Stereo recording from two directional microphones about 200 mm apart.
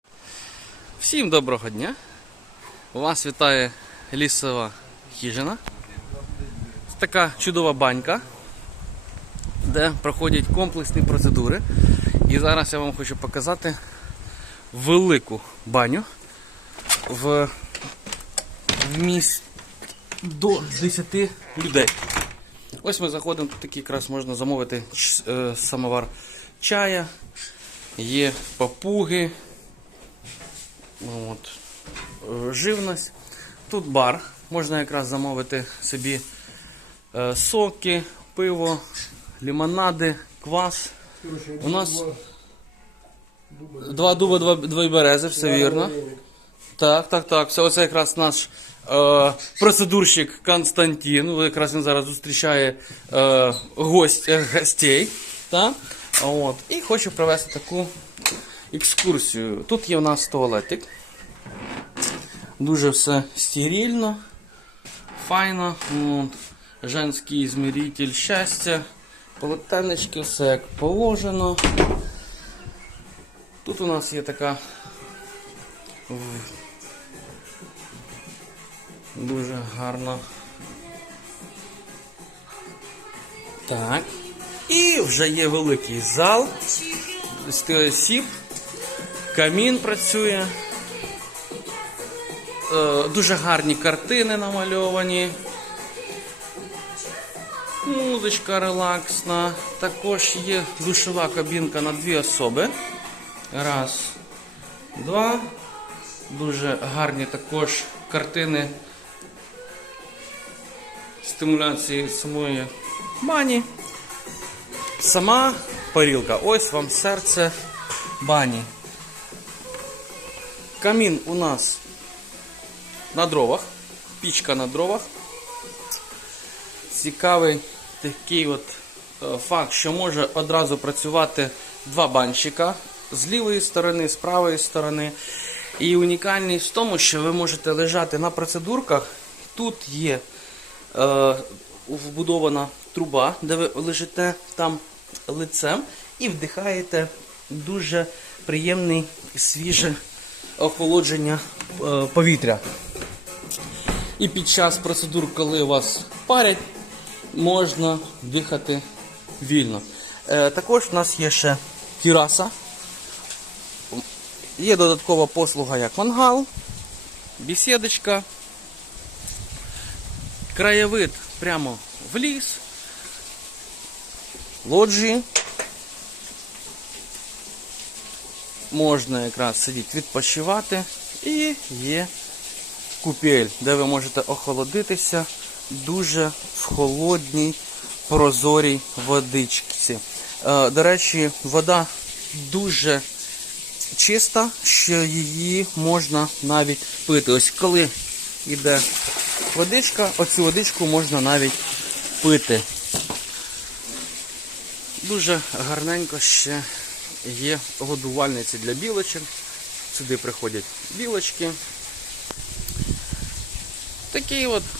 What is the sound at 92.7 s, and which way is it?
A man's voice, 10° left (ahead or behind).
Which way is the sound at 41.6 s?
25° left (ahead or behind).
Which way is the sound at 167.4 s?
10° left (ahead or behind).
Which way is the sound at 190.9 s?
15° left (ahead or behind).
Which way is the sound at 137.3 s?
15° left (ahead or behind).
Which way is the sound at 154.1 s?
25° left (ahead or behind).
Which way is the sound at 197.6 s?
10° left (ahead or behind).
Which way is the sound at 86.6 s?
40° left (ahead or behind).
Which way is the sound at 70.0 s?
25° left (ahead or behind).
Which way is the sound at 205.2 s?
5° left (ahead or behind).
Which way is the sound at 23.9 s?
15° left (ahead or behind).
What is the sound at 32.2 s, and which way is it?
Speech, 15° left (ahead or behind).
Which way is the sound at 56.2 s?
15° left (ahead or behind).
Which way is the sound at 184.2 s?
5° left (ahead or behind).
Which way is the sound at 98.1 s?
5° left (ahead or behind).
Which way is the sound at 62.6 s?
20° left (ahead or behind).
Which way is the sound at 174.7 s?
10° left (ahead or behind).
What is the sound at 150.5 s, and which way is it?
Speech, 20° left (ahead or behind).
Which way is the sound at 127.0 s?
15° left (ahead or behind).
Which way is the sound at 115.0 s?
15° left (ahead or behind).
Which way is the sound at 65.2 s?
5° left (ahead or behind).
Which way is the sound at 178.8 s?
15° left (ahead or behind).